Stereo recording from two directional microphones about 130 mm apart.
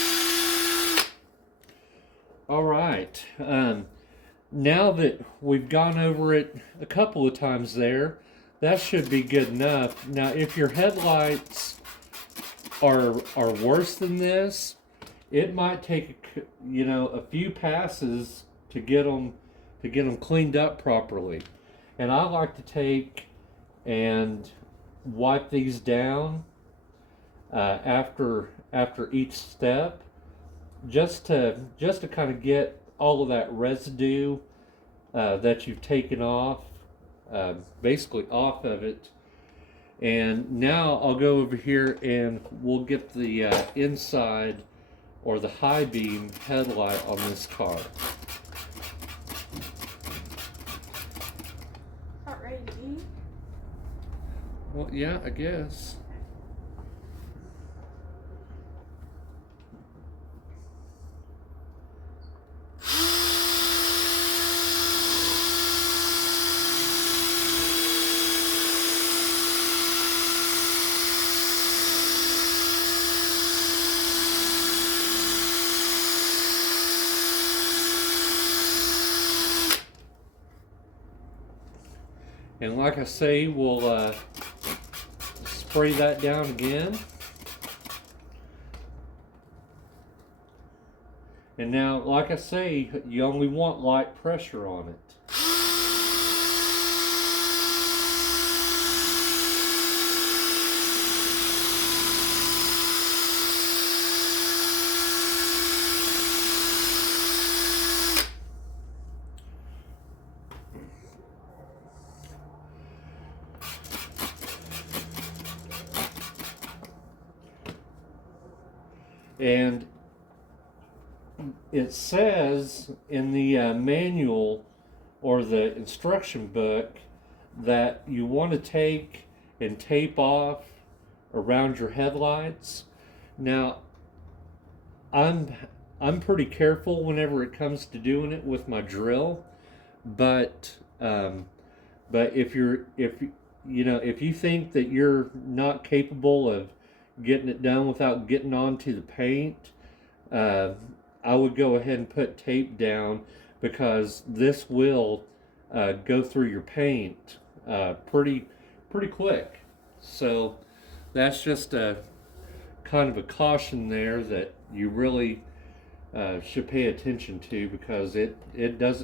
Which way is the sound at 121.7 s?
70° left (ahead or behind).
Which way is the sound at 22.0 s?
50° left (ahead or behind).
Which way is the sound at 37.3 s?
90° left.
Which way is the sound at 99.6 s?
15° left (ahead or behind).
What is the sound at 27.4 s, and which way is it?
Speech, 60° left (ahead or behind).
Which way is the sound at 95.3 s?
35° left (ahead or behind).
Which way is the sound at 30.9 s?
60° left (ahead or behind).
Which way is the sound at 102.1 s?
25° left (ahead or behind).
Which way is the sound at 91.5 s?
85° left.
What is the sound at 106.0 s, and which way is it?
Vacuum cleaner, 20° left (ahead or behind).